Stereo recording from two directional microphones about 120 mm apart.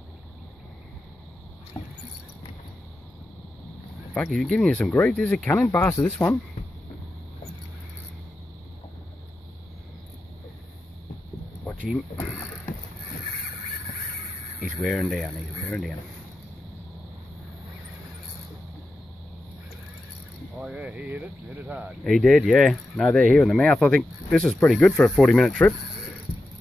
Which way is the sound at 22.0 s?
Centre (ahead or behind).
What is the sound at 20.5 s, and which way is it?
Speech, 10° right (ahead or behind).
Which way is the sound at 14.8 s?
Centre (ahead or behind).